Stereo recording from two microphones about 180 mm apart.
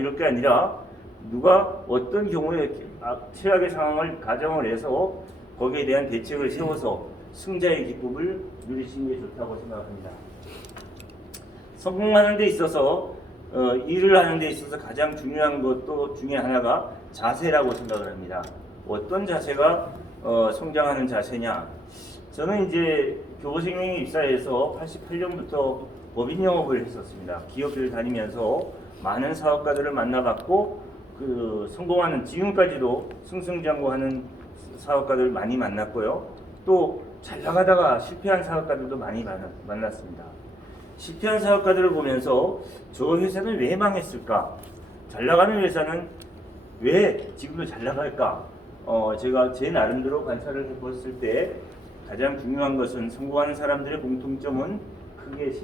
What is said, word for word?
이럴 게 아니라 누가 어떤 경우에 최악의 상황을 가정을 해서 거기에 대한 대책을 세워서 승자의 기쁨을 누리시는 게 좋다고 생각합니다. 성공하는 데 있어서 어, 일을 하는 데 있어서 가장 중요한 것도 중에 하나가 자세라고 생각을 합니다. 어떤 자세가 어, 성장하는 자세냐? 저는 이제 교보생명에 입사해서 팔십팔 년부터 법인 영업을 했었습니다. 기업들을 다니면서 많은 사업가들을 만나봤고 그 성공하는 지금까지도 승승장구하는 사업가들 많이 만났고요. 또 잘 나가다가 실패한 사업가들도 많이 만났습니다. 실패한 사업가들을 보면서 저 회사는 왜 망했을까? 잘 나가는 회사는 왜 지금도 잘 나갈까? 어, 제가 제 나름대로 관찰을 해봤을 때 가장 중요한 것은 성공하는 사람들의 공통점은 크게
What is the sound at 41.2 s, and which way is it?
A man's voice, 20° left (ahead or behind).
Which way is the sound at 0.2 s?
15° left (ahead or behind).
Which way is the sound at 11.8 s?
15° left (ahead or behind).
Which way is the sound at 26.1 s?
20° left (ahead or behind).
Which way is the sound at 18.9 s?
20° left (ahead or behind).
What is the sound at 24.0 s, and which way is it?
A man's voice, 15° left (ahead or behind).